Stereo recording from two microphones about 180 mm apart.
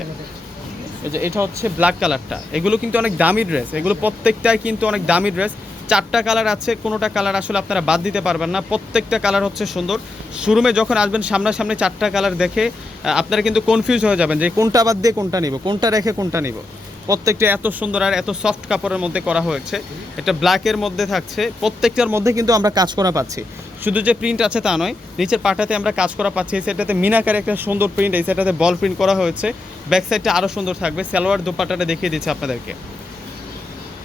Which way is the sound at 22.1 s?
20° right (ahead or behind).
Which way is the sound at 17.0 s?
20° right (ahead or behind).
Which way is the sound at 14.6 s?
20° right (ahead or behind).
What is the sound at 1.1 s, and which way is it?
Speech, 15° right (ahead or behind).